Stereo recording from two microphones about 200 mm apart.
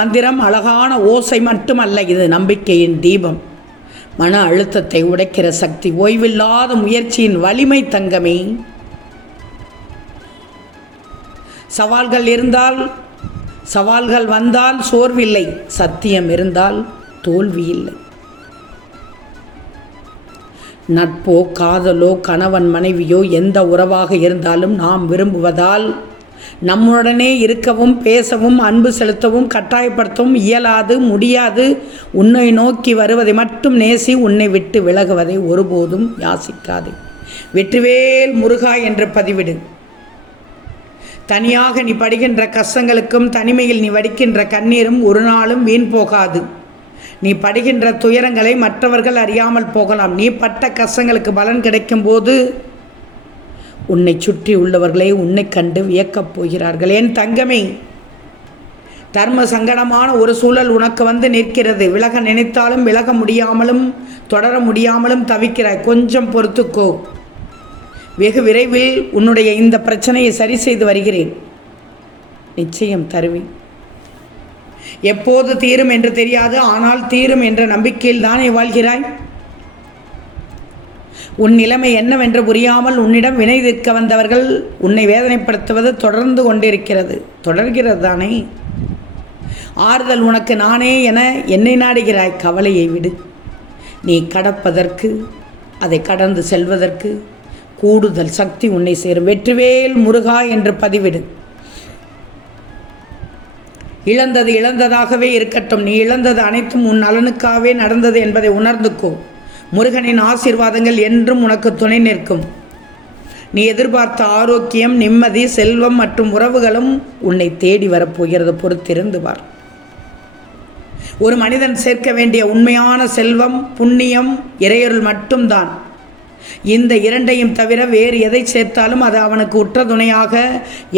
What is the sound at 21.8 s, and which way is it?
Speech, 30° left (ahead or behind).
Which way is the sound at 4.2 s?
35° left (ahead or behind).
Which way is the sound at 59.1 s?
35° left (ahead or behind).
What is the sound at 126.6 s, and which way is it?
A man's voice, 35° left (ahead or behind).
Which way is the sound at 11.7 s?
35° left (ahead or behind).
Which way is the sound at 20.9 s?
30° left (ahead or behind).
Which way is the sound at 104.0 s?
30° left (ahead or behind).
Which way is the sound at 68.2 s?
40° left (ahead or behind).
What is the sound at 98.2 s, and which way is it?
A woman's voice, 30° left (ahead or behind).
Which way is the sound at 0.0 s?
35° left (ahead or behind).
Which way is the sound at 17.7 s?
Centre (ahead or behind).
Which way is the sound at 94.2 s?
30° left (ahead or behind).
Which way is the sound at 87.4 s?
35° left (ahead or behind).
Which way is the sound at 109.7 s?
35° left (ahead or behind).